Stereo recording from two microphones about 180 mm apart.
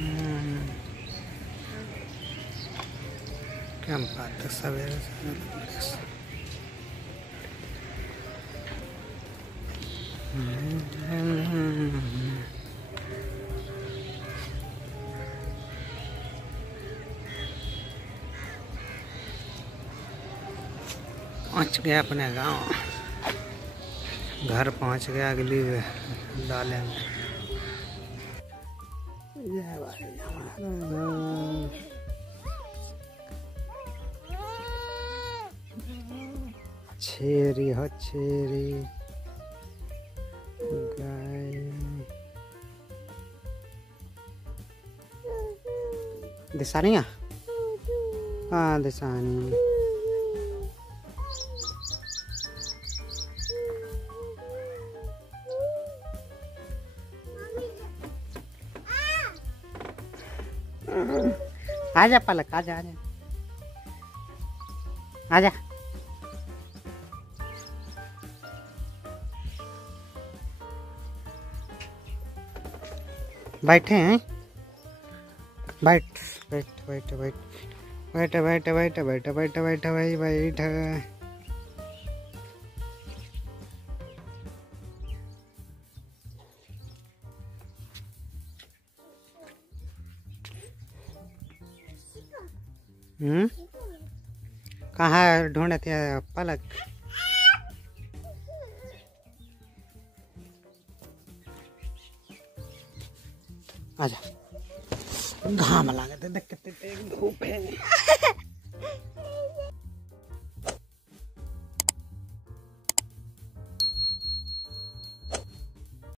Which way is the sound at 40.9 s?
5° left (ahead or behind).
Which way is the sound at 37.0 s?
Centre (ahead or behind).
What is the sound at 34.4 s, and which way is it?
Goat, 5° right (ahead or behind).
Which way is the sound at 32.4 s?
5° left (ahead or behind).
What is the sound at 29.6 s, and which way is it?
Speech, 5° left (ahead or behind).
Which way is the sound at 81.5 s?
Centre (ahead or behind).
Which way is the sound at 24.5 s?
Centre (ahead or behind).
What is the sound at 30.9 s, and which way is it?
Music, 10° right (ahead or behind).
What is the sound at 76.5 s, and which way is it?
Speech, 5° left (ahead or behind).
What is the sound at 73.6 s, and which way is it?
Speech, centre (ahead or behind).